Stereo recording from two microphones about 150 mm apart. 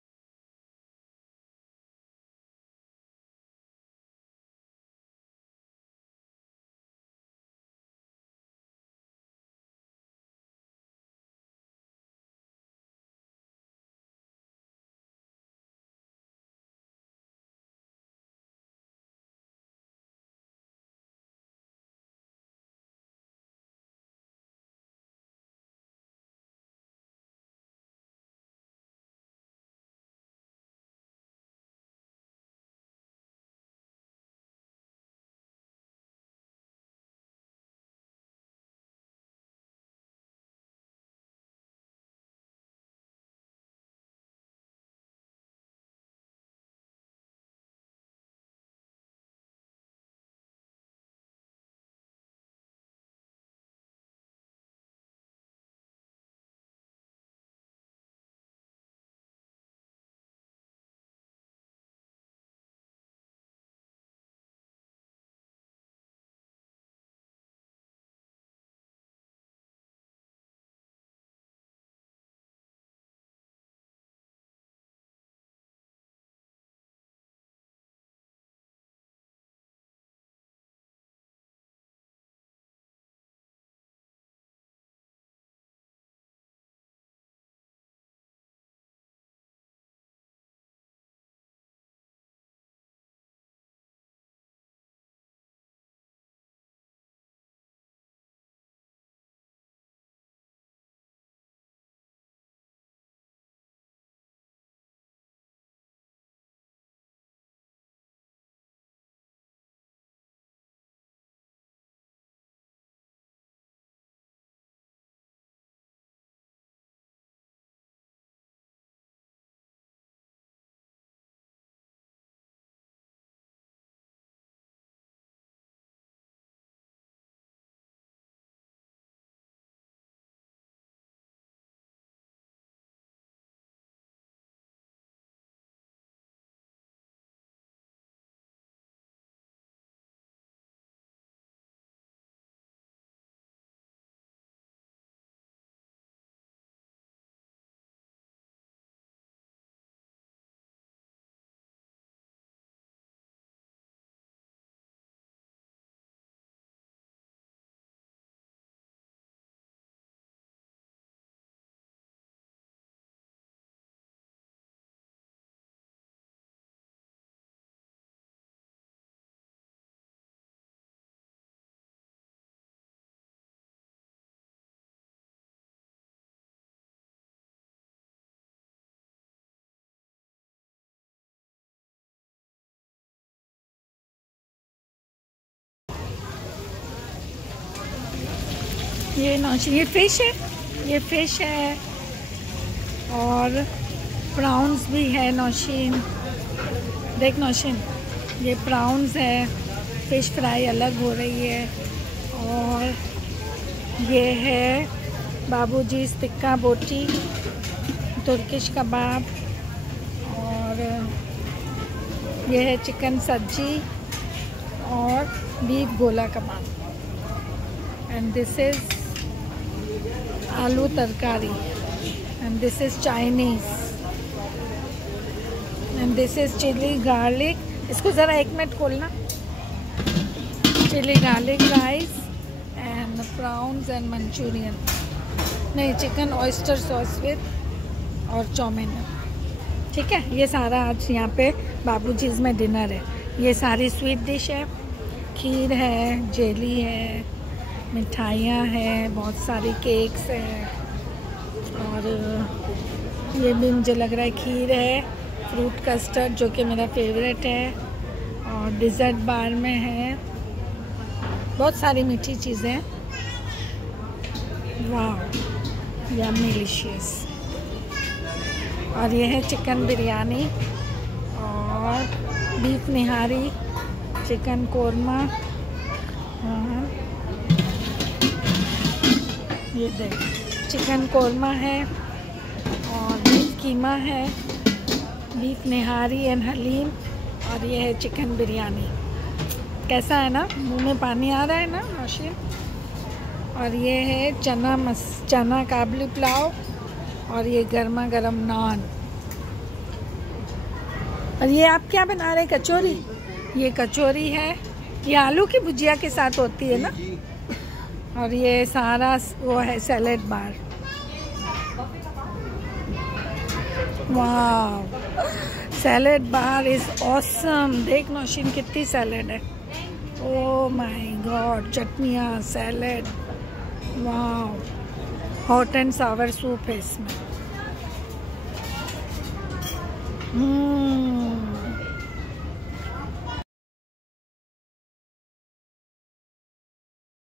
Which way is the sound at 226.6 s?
5° left (ahead or behind).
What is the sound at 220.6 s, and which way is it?
A woman's voice, 5° right (ahead or behind).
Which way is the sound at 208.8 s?
5° right (ahead or behind).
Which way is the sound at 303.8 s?
5° right (ahead or behind).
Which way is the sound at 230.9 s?
5° right (ahead or behind).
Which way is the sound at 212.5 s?
Centre (ahead or behind).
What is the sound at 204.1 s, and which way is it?
A woman's voice, 5° right (ahead or behind).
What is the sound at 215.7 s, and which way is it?
A woman's voice, centre (ahead or behind).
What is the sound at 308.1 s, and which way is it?
A woman's voice, centre (ahead or behind).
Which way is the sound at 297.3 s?
Centre (ahead or behind).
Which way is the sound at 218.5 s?
5° right (ahead or behind).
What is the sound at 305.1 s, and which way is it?
A woman's voice, 5° left (ahead or behind).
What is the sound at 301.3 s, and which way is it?
A woman's voice, 20° left (ahead or behind).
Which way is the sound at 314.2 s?
15° left (ahead or behind).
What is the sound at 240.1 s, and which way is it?
A woman's voice, 5° right (ahead or behind).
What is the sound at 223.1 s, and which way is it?
A woman's voice, centre (ahead or behind).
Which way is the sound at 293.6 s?
5° left (ahead or behind).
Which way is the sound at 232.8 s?
5° right (ahead or behind).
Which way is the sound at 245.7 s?
Centre (ahead or behind).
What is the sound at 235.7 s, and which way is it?
Speech, 5° right (ahead or behind).